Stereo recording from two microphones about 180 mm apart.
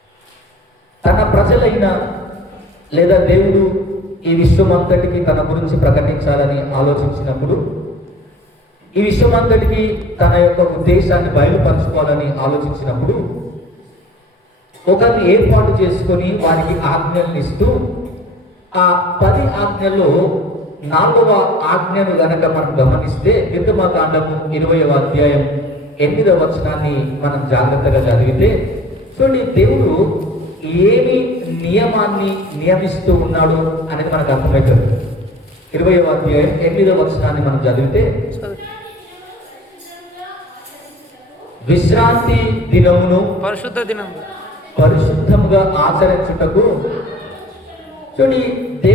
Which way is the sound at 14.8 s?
75° left (ahead or behind).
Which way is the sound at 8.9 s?
75° left (ahead or behind).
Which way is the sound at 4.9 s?
80° left.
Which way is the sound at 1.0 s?
80° left.